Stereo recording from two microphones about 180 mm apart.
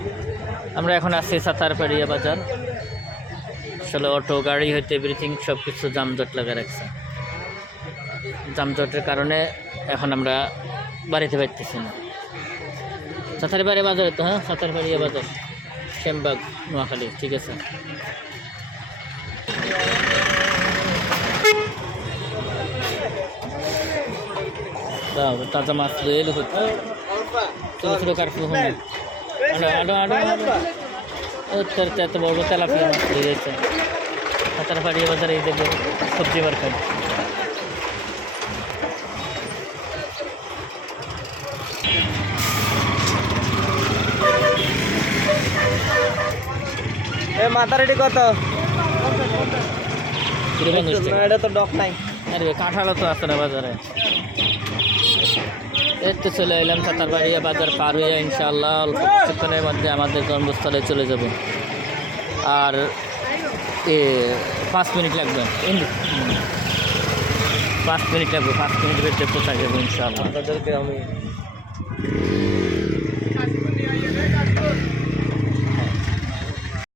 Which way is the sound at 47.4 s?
15° right (ahead or behind).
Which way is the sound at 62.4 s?
20° right (ahead or behind).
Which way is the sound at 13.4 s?
30° right (ahead or behind).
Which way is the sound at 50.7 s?
30° right (ahead or behind).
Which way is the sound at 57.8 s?
25° right (ahead or behind).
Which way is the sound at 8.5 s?
15° right (ahead or behind).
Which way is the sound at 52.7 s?
15° right (ahead or behind).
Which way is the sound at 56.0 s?
20° right (ahead or behind).